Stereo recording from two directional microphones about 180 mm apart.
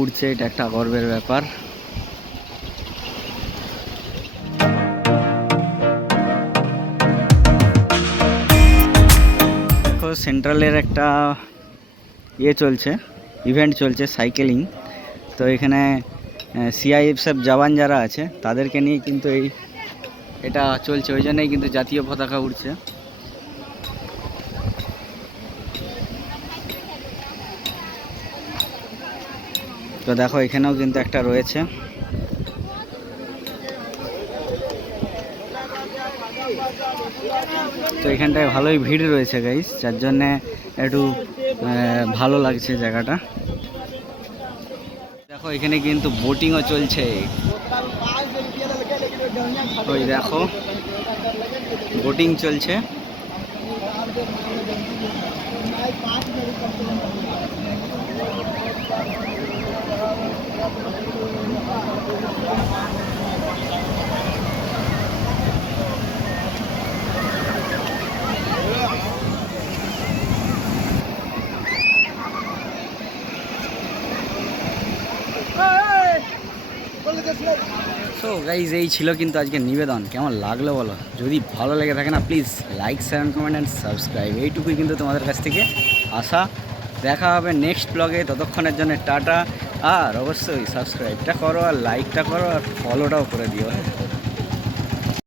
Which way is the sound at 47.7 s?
35° left (ahead or behind).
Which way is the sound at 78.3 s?
Centre (ahead or behind).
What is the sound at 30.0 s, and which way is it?
Speech, 5° left (ahead or behind).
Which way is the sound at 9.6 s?
5° left (ahead or behind).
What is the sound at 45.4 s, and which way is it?
Speech, 5° left (ahead or behind).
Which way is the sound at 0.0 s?
10° left (ahead or behind).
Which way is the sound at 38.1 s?
10° left (ahead or behind).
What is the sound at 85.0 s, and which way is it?
Speech, 5° right (ahead or behind).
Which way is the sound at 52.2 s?
Centre (ahead or behind).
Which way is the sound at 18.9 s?
10° right (ahead or behind).